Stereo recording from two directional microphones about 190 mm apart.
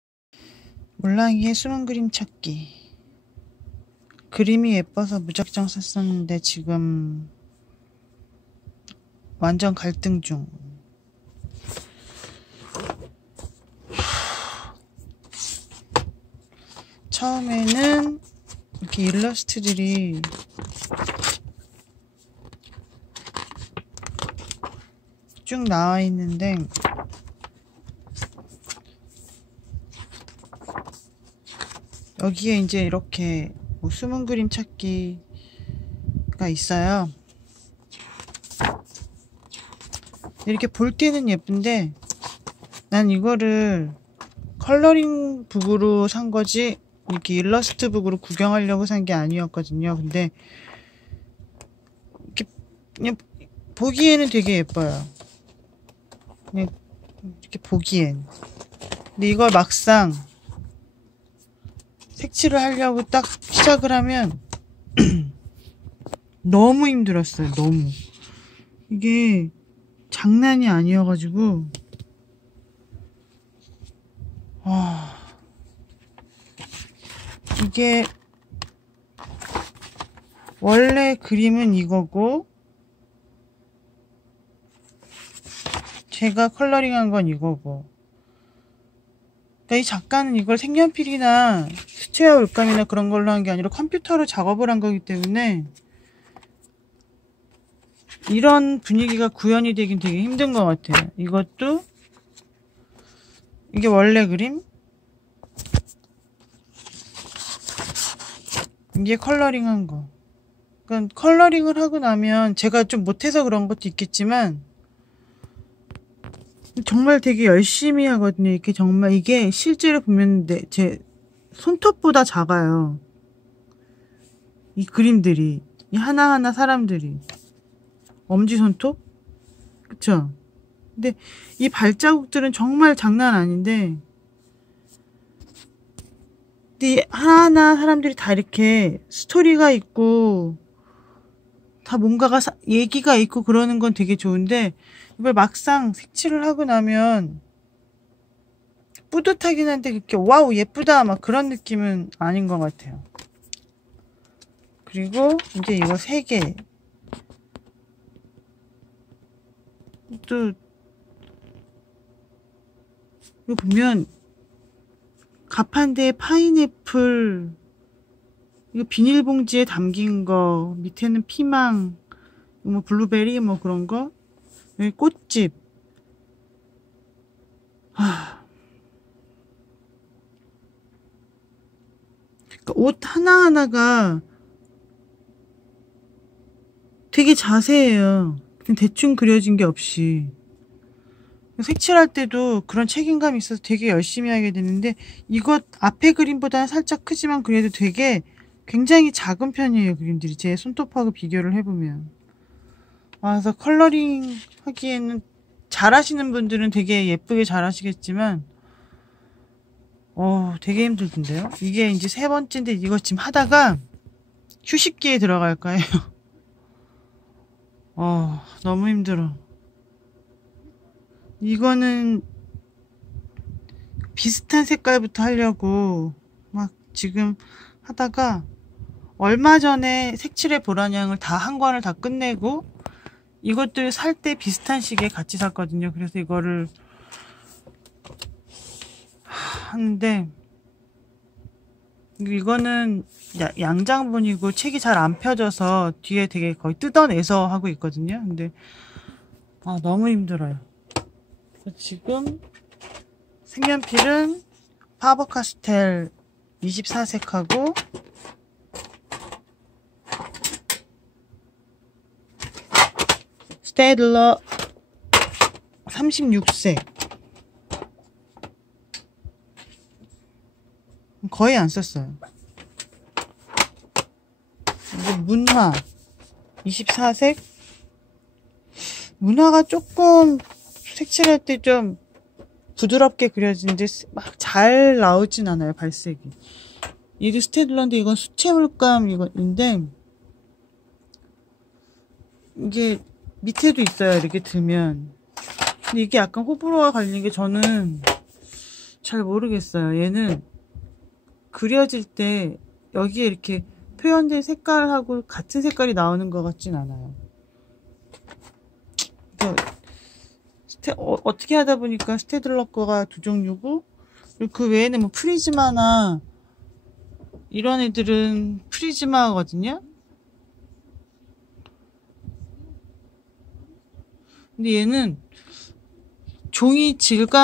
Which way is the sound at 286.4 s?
30° left (ahead or behind).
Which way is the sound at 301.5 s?
15° left (ahead or behind).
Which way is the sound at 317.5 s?
Centre (ahead or behind).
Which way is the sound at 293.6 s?
15° left (ahead or behind).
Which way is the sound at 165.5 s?
5° right (ahead or behind).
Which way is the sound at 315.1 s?
15° right (ahead or behind).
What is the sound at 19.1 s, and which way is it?
Speech, centre (ahead or behind).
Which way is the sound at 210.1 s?
5° right (ahead or behind).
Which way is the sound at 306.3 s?
25° left (ahead or behind).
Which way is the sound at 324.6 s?
5° right (ahead or behind).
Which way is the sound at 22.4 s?
25° right (ahead or behind).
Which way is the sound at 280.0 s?
15° left (ahead or behind).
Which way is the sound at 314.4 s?
Centre (ahead or behind).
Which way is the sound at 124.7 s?
Centre (ahead or behind).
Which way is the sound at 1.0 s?
Centre (ahead or behind).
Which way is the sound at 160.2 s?
Centre (ahead or behind).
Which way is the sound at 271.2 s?
Centre (ahead or behind).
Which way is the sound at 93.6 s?
5° right (ahead or behind).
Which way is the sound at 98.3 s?
10° left (ahead or behind).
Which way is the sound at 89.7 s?
Centre (ahead or behind).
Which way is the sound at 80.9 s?
5° right (ahead or behind).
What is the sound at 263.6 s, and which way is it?
Speech, 5° right (ahead or behind).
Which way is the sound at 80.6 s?
10° left (ahead or behind).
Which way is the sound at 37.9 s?
35° right (ahead or behind).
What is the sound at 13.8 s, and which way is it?
Gasp, centre (ahead or behind).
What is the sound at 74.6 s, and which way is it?
Gasp, 5° left (ahead or behind).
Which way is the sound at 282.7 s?
25° left (ahead or behind).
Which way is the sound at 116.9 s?
Centre (ahead or behind).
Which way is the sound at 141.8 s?
Centre (ahead or behind).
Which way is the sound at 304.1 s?
15° left (ahead or behind).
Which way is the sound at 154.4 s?
10° left (ahead or behind).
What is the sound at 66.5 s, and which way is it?
Speech, 5° left (ahead or behind).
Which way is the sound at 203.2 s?
5° right (ahead or behind).